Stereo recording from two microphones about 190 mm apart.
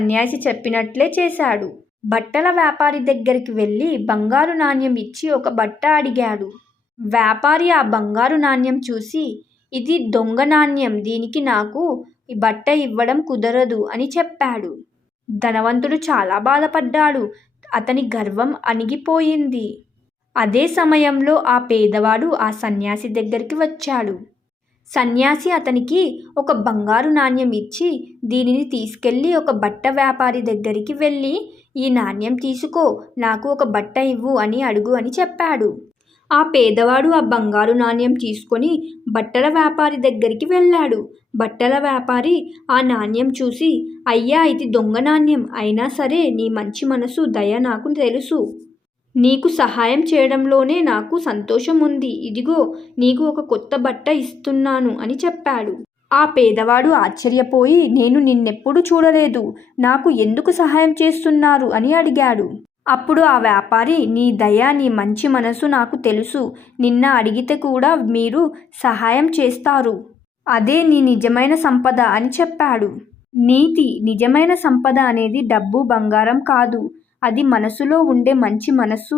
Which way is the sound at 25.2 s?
Centre (ahead or behind).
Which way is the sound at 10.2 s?
Centre (ahead or behind).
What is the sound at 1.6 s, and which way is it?
A woman's voice, 10° right (ahead or behind).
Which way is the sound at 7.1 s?
Centre (ahead or behind).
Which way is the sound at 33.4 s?
20° right (ahead or behind).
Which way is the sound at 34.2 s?
Centre (ahead or behind).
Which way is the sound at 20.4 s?
5° right (ahead or behind).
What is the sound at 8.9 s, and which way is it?
A woman's voice, 15° right (ahead or behind).